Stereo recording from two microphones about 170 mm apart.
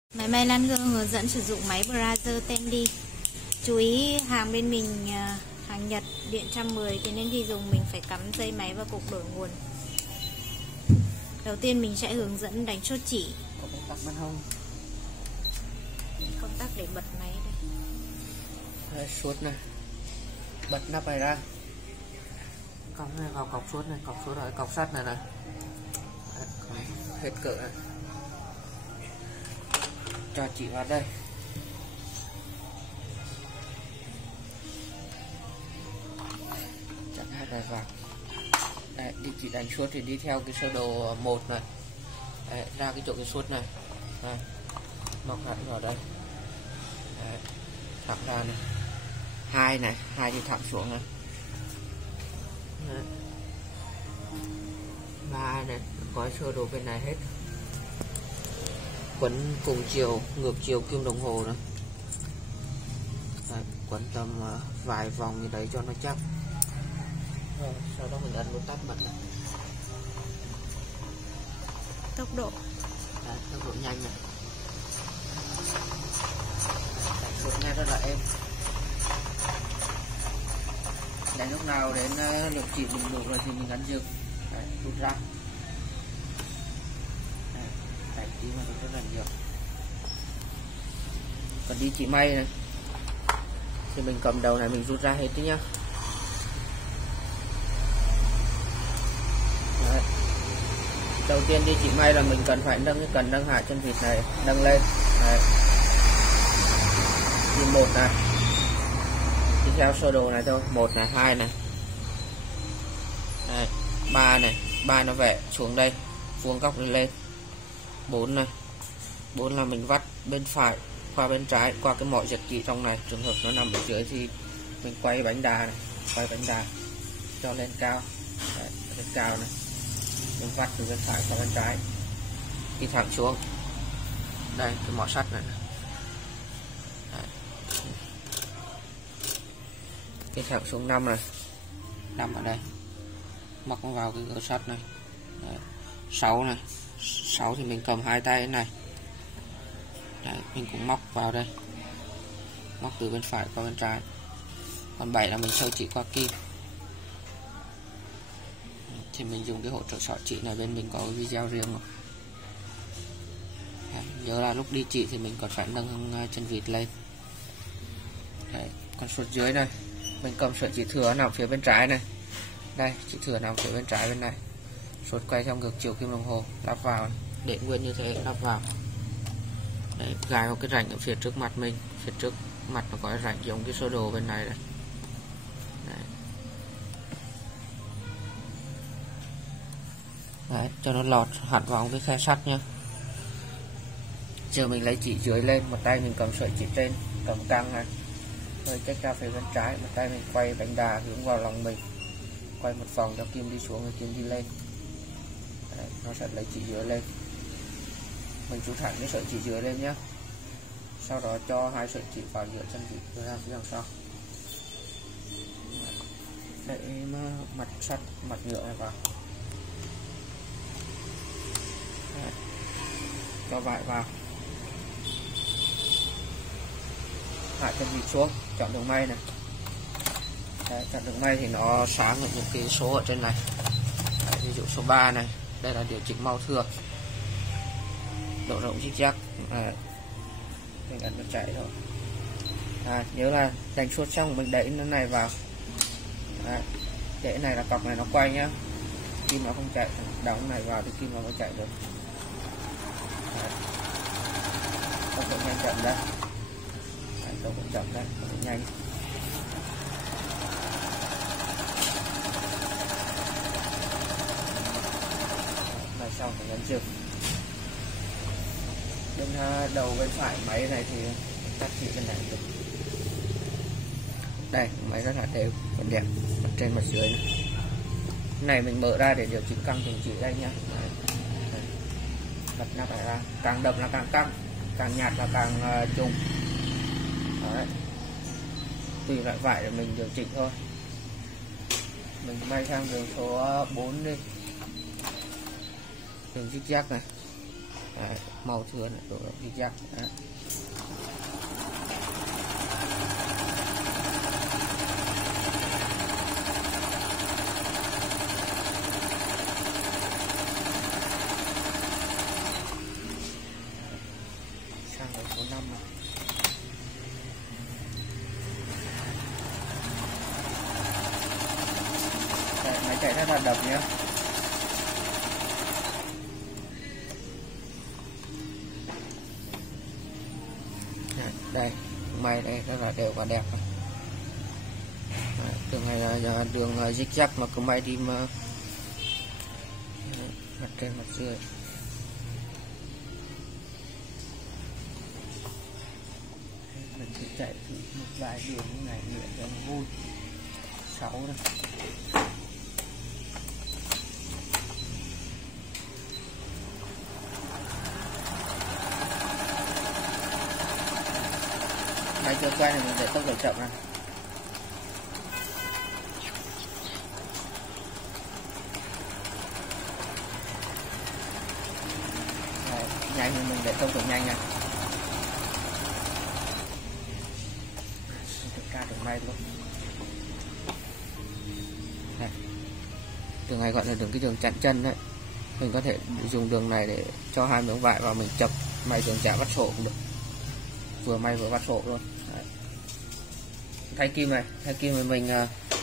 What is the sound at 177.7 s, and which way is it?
Speech, 35° right (ahead or behind).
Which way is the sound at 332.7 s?
40° right (ahead or behind).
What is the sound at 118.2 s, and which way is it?
Speech, 45° right (ahead or behind).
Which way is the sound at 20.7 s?
45° right (ahead or behind).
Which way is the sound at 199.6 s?
55° right (ahead or behind).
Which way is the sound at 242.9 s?
45° right (ahead or behind).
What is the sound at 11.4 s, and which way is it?
Speech, 5° left (ahead or behind).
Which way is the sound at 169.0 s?
85° right.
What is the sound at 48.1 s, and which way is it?
Speech, 45° right (ahead or behind).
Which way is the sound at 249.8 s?
55° right (ahead or behind).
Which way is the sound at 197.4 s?
55° right (ahead or behind).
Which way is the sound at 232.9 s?
35° right (ahead or behind).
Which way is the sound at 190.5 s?
50° right (ahead or behind).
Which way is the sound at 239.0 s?
50° right (ahead or behind).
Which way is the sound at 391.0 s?
55° right (ahead or behind).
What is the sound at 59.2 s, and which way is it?
Speech, centre (ahead or behind).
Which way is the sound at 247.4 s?
55° right (ahead or behind).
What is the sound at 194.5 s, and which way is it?
A man's voice, 55° right (ahead or behind).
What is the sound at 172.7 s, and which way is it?
A man's voice, 75° right (ahead or behind).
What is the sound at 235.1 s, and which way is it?
A man's voice, 20° right (ahead or behind).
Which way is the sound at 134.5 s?
25° right (ahead or behind).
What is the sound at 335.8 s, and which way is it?
Speech, 45° right (ahead or behind).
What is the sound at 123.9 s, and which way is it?
Speech, 65° right (ahead or behind).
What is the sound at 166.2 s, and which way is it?
Speech, 65° right (ahead or behind).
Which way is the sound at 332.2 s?
55° right (ahead or behind).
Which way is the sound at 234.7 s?
35° right (ahead or behind).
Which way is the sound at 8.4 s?
5° left (ahead or behind).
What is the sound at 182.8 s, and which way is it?
Speech, 10° right (ahead or behind).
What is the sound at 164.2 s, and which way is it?
Speech, 60° right (ahead or behind).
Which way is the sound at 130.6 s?
55° right (ahead or behind).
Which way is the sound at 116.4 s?
50° right (ahead or behind).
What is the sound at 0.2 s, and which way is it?
A woman's voice, 5° left (ahead or behind).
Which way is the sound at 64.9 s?
15° right (ahead or behind).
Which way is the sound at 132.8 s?
55° right (ahead or behind).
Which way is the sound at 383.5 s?
65° right (ahead or behind).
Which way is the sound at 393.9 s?
75° right (ahead or behind).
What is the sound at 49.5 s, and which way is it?
Speech, 50° right (ahead or behind).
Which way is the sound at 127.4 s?
55° right (ahead or behind).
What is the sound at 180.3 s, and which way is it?
Speech, 25° right (ahead or behind).